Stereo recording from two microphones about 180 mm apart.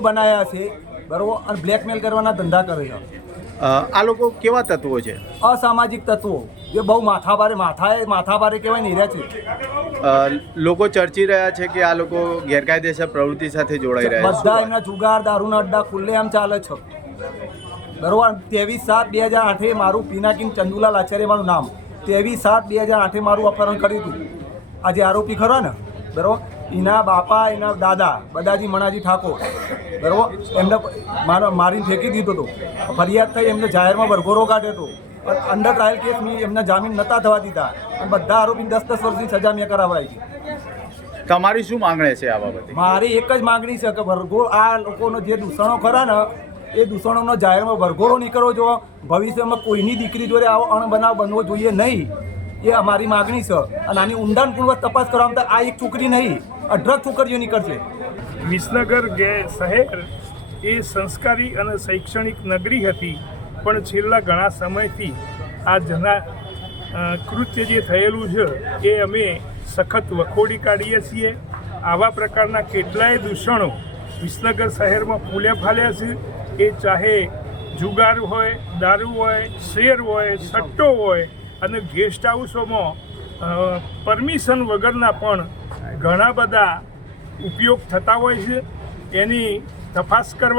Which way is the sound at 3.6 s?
Centre (ahead or behind).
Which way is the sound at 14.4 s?
35° left (ahead or behind).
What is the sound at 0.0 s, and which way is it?
A man's voice, 35° left (ahead or behind).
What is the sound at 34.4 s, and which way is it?
A man's voice, 35° left (ahead or behind).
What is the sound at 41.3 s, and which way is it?
A man's voice, centre (ahead or behind).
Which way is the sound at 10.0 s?
Centre (ahead or behind).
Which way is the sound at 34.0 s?
15° left (ahead or behind).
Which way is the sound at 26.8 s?
35° left (ahead or behind).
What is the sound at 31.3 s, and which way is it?
A man's voice, 35° left (ahead or behind).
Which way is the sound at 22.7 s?
35° left (ahead or behind).